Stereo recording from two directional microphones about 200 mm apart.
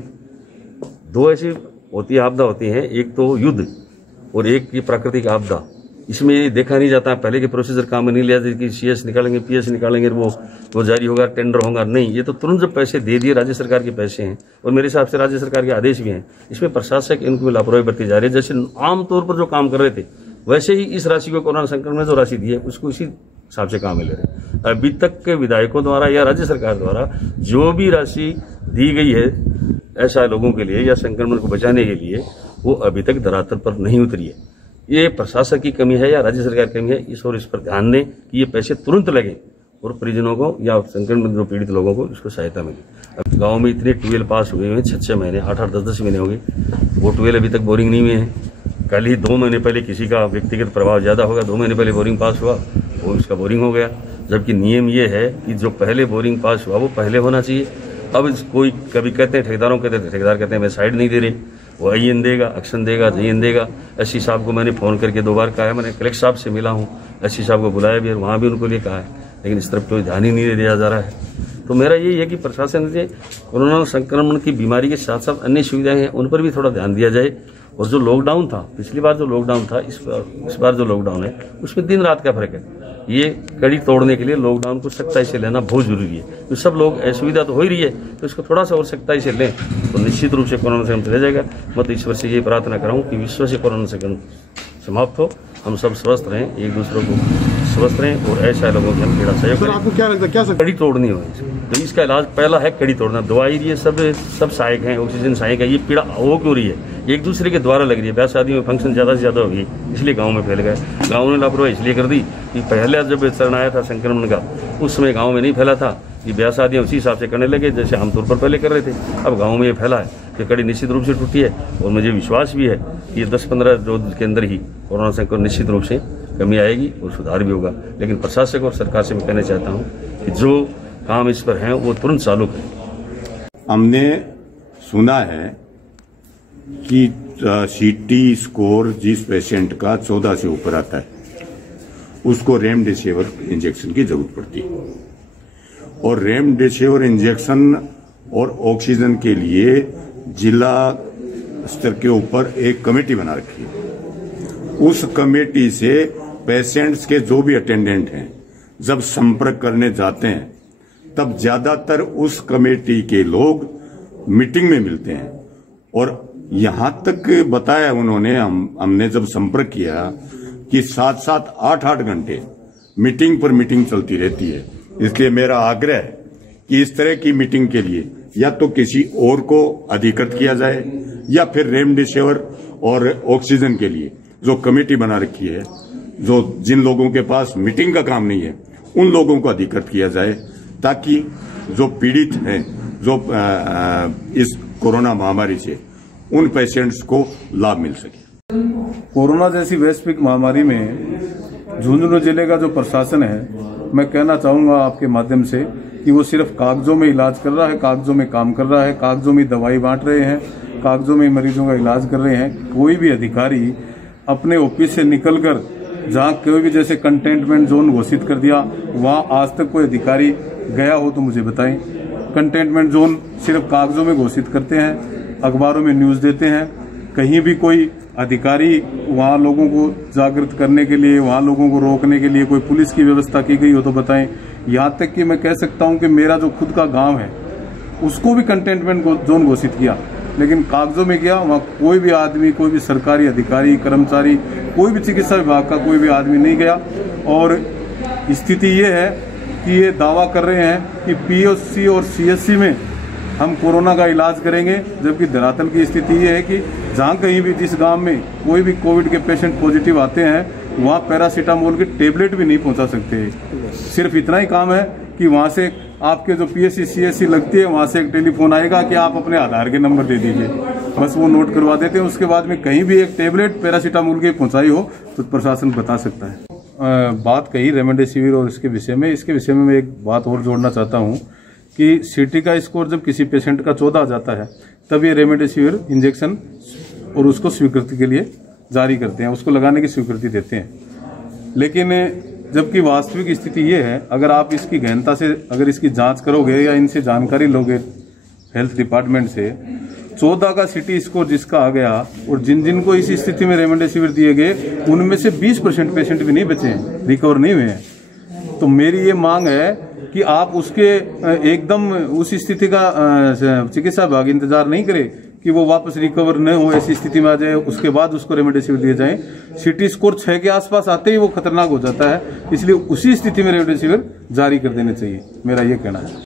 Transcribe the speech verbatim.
दो ऐसी होती आपदा होती हैं, एक तो युद्ध और एक की प्राकृतिक आपदा। इसमें ये देखा नहीं जाता, पहले के प्रोसीजर काम में नहीं लिया जाता कि सीएस निकालेंगे, पीएस निकालेंगे, वो वो जारी होगा, टेंडर होगा, नहीं, ये तो तुरंत जब पैसे दे दिए, राज्य सरकार के पैसे हैं और मेरे हिसाब से राज्य सरकार के आदेश भी हैं, इसमें प्रशासक इनको लापरवाही बरती जा रही है। जैसे आमतौर पर जो काम कर रहे थे वैसे ही इस राशि को कोरोना संकट में जो राशि दी है उसको इसी हिसाब से काम में ले रहे। अभी तक के विधायकों द्वारा या राज्य सरकार द्वारा जो भी राशि दी गई है ऐसा लोगों के लिए या संक्रमण को बचाने के लिए, वो अभी तक धरातल पर नहीं उतरी है। ये प्रशासक की कमी है या राज्य सरकार की कमी है, इस और इस पर ध्यान दें कि ये पैसे तुरंत लगे और परिजनों को या संक्रमण जो पीड़ित लोगों को इसको सहायता मिले। अब गांव में इतने ट्यूबवेल पास हुए हैं, छह छह महीने आठ आठ दस दस महीने हो गए, वो ट्यूबवेल अभी तक बोरिंग नहीं हुए हैं। कल ही दो महीने पहले किसी का व्यक्तिगत प्रभाव ज़्यादा होगा, दो महीने पहले बोरिंग पास हुआ, वो उसका बोरिंग हो गया, जबकि नियम ये है कि जो पहले बोरिंग पास हुआ वो पहले होना चाहिए। अब कोई कभी कहते हैं ठेकेदारों कहते हैं ठेकेदार कहते हैं मैं साइड नहीं दे रहे, वो अयन देगा, एक्शन देगा, जयन देगा। एससी साहब को मैंने फ़ोन करके दो बार कहा है, मैंने कलेक्टर साहब से मिला हूँ, एससी साहब को बुलाया भी है, वहाँ भी उनको लिए कहा है, लेकिन इस तरफ कोई ध्यान ही नहीं दिया जा रहा है। तो मेरा यही है कि प्रशासन से कोरोना संक्रमण की बीमारी के साथ साथ अन्य सुविधाएं हैं उन पर भी थोड़ा ध्यान दिया जाए। और जो लॉकडाउन था, पिछली बार जो लॉकडाउन था, इस बार इस बार जो लॉकडाउन है उसमें दिन रात का फर्क है। ये कड़ी तोड़ने के लिए लॉकडाउन को सख्ताई से लेना बहुत जरूरी है। तो सब लोग असुविधा तो हो ही रही है, तो इसको थोड़ा सा और सख्ताई से लें तो निश्चित रूप से कोरोना संक्रमण चला जाएगा। मैं तो ईश्वर से ये प्रार्थना कर रहा हूँ कि विश्व से कोरोना संक्रमण समाप्त हो, हम सब स्वस्थ रहें, एक दूसरे को स्वस्थ रहें और ऐसे लोगों की हम पीड़ा सहयोग करें। आपको क्या लगता है क्या कड़ी तोड़नी हो तो इसका इलाज पहला है कड़ी तोड़ना। दवाई ये सब सब सहायक हैं, ऑक्सीजन सहायक है, ये पीड़ा हो क्यों रही है? एक दूसरे के द्वारा लग रही है। ब्याह शादी में फंक्शन ज़्यादा से ज़्यादा होगी इसलिए गाँव में फैल गए। गाँव ने लापरवाही इसलिए कर दी कि पहले जब चरण आया था संक्रमण का उस समय गाँव में नहीं फैला था, ये ब्याह शादियाँ उसी हिसाब से करने लगे जैसे आमतौर पर पहले कर रहे थे। अब गाँव में ये फैला है कि कड़ी निश्चित रूप से टूटी है और मुझे विश्वास भी है कि ये दस पंद्रह रोज के अंदर ही कोरोना संक्रमण निश्चित रूप से कमी आएगी और सुधार भी होगा। लेकिन प्रशासक और सरकार से मैं कहना चाहता हूँ कि जो काम इस पर हैं वो तुरंत चालू करें। हमने सुना है कि सीटी स्कोर जिस पेशेंट का चौदह से ऊपर आता है उसको रेमडेसिविर इंजेक्शन की जरूरत पड़ती है और रेमडेसिविर इंजेक्शन और ऑक्सीजन के लिए जिला स्तर के ऊपर एक कमेटी बना रखी है। उस कमेटी से पेशेंट्स के जो भी अटेंडेंट हैं जब संपर्क करने जाते हैं तब ज्यादातर उस कमेटी के लोग मीटिंग में मिलते हैं और यहां तक बताया उन्होंने, हम हमने जब संपर्क किया कि सात सात आठ आठ घंटे मीटिंग पर मीटिंग चलती रहती है। इसलिए मेरा आग्रह है कि इस तरह की मीटिंग के लिए या तो किसी और को अधिकृत किया जाए या फिर रेमडेसिविर और ऑक्सीजन के लिए जो कमेटी बना रखी है, जो जिन लोगों के पास मीटिंग का काम नहीं है उन लोगों को अधिकृत किया जाए, ताकि जो पीड़ित हैं जो इस कोरोना महामारी से, उन पेशेंट्स को लाभ मिल सके। कोरोना जैसी वैश्विक महामारी में झुंझुनू जिले का जो प्रशासन है, मैं कहना चाहूंगा आपके माध्यम से कि वो सिर्फ कागजों में इलाज कर रहा है, कागजों में काम कर रहा है, कागजों में दवाई बांट रहे हैं, कागजों में मरीजों का इलाज कर रहे हैं। कोई भी अधिकारी अपने ऑफिस से निकलकर जहां कोई भी जैसे कंटेनमेंट जोन घोषित कर दिया, वहां आज तक कोई अधिकारी गया हो तो मुझे बताएं। कंटेनमेंट जोन सिर्फ कागजों में घोषित करते हैं, अखबारों में न्यूज देते हैं, कहीं भी कोई अधिकारी वहां लोगों को जागृत करने के लिए, वहां लोगों को रोकने के लिए कोई पुलिस की व्यवस्था की गई हो तो बताएं। यहाँ तक कि मैं कह सकता हूं कि मेरा जो खुद का गांव है उसको भी कंटेनमेंट जोन घोषित किया, लेकिन कागजों में गया, वहां कोई भी आदमी, कोई भी सरकारी अधिकारी, कर्मचारी, कोई भी चिकित्सा विभाग का कोई भी आदमी नहीं गया। और स्थिति ये है कि ये दावा कर रहे हैं कि पीएचसी और सीएचसी में हम कोरोना का इलाज करेंगे, जबकि धरातल की स्थिति ये है कि जहाँ कहीं भी जिस गांव में कोई भी कोविड के पेशेंट पॉजिटिव आते हैं वहाँ पैरासीटामोल के टेबलेट भी नहीं पहुँचा सकते। सिर्फ इतना ही काम है कि वहाँ से आपके जो पीएचसी सीएचसी लगती है वहाँ से एक टेलीफोन आएगा कि आप अपने आधार के नंबर दे दीजिए, बस वो नोट करवा देते हैं। उसके बाद में कहीं भी एक टेबलेट पैरासीटामोल की पहुँचाई हो तो प्रशासन बता सकता है। आ, बात कही रेमडेसिविर और इसके विषय में, इसके विषय में मैं एक बात और जोड़ना चाहता हूँ कि सीटी का स्कोर जब किसी पेशेंट का चौदह आ जाता है तब ये रेमडेसिविर इंजेक्शन और उसको स्वीकृति के लिए जारी करते हैं, उसको लगाने की स्वीकृति देते हैं। लेकिन जबकि वास्तविक स्थिति ये है, अगर आप इसकी गहनता से अगर इसकी जांच करोगे या इनसे जानकारी लोगे हेल्थ डिपार्टमेंट से, चौदह का सिटी स्कोर जिसका आ गया और जिन जिन को इस स्थिति में रेमडेसिविर दिए गए उनमें से बीस परसेंट पेशेंट भी नहीं बचे हैं, रिकवर नहीं हुए हैं। तो मेरी ये मांग है कि आप उसके एकदम उस स्थिति का चिकित्सा विभाग इंतजार नहीं करे कि वो वापस रिकवर न हो, ऐसी स्थिति में आ जाए, उसके बाद उसको रेमडेसिविर दिए जाए। सिटी स्कोर छह के आसपास आते ही वो खतरनाक हो जाता है, इसलिए उसी स्थिति में रेमडेसिविर जारी कर देने चाहिए, मेरा ये कहना है।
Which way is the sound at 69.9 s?
5° left (ahead or behind).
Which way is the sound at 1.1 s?
10° left (ahead or behind).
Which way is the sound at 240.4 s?
15° left (ahead or behind).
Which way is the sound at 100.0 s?
40° left (ahead or behind).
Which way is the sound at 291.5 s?
10° left (ahead or behind).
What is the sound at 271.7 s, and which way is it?
A man's voice, 15° left (ahead or behind).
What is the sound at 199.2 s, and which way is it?
A man's voice, 20° left (ahead or behind).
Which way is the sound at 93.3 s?
5° left (ahead or behind).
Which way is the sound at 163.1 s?
10° left (ahead or behind).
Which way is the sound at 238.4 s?
10° left (ahead or behind).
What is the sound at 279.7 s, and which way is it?
A man's voice, 5° left (ahead or behind).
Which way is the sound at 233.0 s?
10° left (ahead or behind).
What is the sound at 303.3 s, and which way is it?
A man's voice, 5° left (ahead or behind).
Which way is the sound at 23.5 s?
10° left (ahead or behind).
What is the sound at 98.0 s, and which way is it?
Speech, 5° left (ahead or behind).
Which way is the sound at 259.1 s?
15° left (ahead or behind).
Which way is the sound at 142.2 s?
10° left (ahead or behind).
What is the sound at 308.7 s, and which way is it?
A man's voice, 10° left (ahead or behind).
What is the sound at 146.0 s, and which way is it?
A man's voice, 10° left (ahead or behind).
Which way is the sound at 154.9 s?
15° left (ahead or behind).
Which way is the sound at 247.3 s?
5° left (ahead or behind).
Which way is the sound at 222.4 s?
10° left (ahead or behind).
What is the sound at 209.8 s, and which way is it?
A man's voice, 15° left (ahead or behind).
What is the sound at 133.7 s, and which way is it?
A man's voice, 15° left (ahead or behind).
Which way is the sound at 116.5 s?
5° left (ahead or behind).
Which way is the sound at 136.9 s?
10° left (ahead or behind).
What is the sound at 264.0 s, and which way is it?
A man's voice, 15° left (ahead or behind).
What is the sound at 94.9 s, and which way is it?
Speech, 10° left (ahead or behind).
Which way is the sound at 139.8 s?
10° left (ahead or behind).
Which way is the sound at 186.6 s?
15° left (ahead or behind).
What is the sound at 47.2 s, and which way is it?
A man's voice, centre (ahead or behind).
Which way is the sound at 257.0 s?
10° left (ahead or behind).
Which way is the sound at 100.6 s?
5° left (ahead or behind).